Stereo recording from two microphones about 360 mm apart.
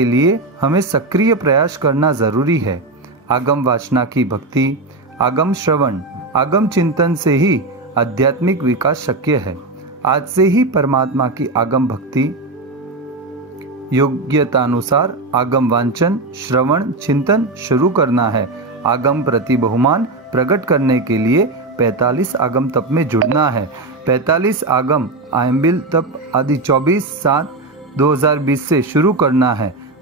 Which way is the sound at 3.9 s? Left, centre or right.
Centre.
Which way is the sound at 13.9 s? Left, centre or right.
Centre.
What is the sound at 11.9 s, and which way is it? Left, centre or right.
Speech, centre.